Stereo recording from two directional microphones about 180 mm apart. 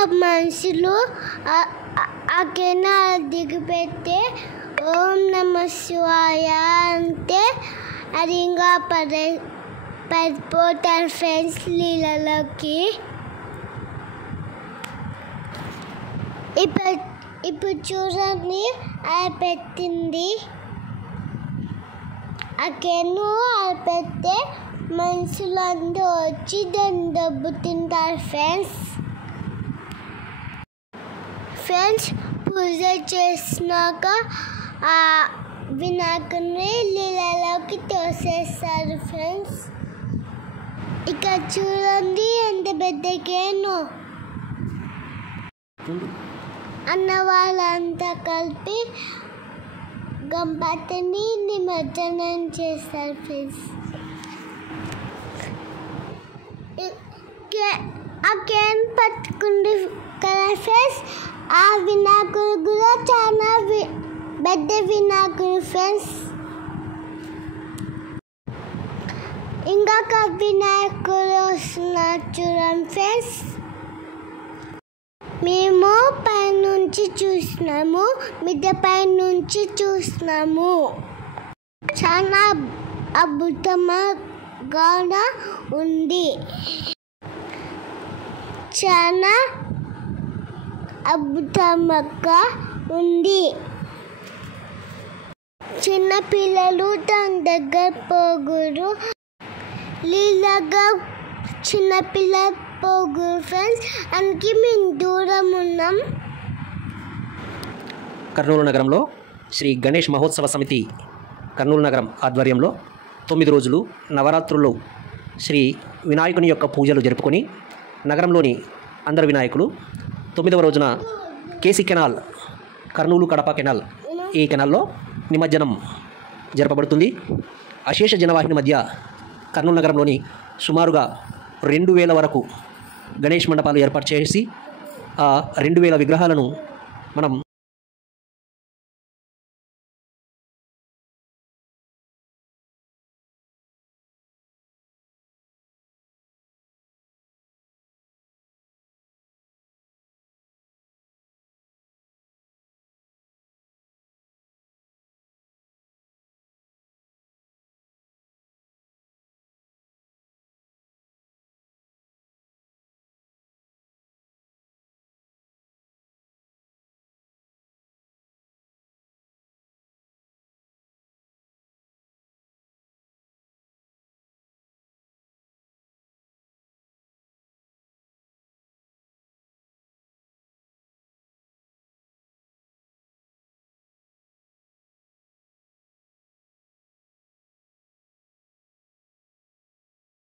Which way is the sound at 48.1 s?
30° right (ahead or behind).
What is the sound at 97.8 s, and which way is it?
A man's voice, 60° right (ahead or behind).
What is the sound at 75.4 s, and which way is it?
A child's voice, 55° right (ahead or behind).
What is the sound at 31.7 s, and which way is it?
A child's voice, 65° right (ahead or behind).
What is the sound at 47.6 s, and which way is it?
Child singing, 45° right (ahead or behind).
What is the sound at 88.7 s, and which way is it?
A child's voice, 50° right (ahead or behind).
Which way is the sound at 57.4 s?
55° right (ahead or behind).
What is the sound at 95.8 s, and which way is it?
A woman's voice, 65° right (ahead or behind).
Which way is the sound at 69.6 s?
50° right (ahead or behind).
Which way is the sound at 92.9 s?
30° right (ahead or behind).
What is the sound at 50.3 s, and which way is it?
Child singing, 25° right (ahead or behind).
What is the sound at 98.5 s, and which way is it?
Speech, 45° right (ahead or behind).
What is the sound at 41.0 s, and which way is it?
Child singing, 55° right (ahead or behind).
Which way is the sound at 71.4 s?
45° right (ahead or behind).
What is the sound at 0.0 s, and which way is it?
A child's voice, 60° right (ahead or behind).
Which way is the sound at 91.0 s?
50° right (ahead or behind).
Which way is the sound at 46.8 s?
55° right (ahead or behind).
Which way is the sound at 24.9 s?
25° right (ahead or behind).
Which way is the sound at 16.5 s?
60° right (ahead or behind).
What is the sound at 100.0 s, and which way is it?
Child singing, 90° right.